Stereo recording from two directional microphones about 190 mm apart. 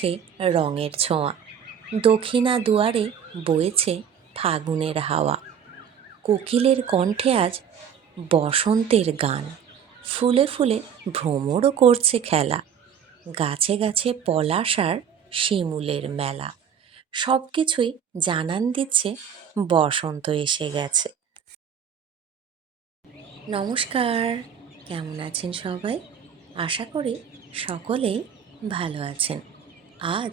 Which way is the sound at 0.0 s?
30° right (ahead or behind).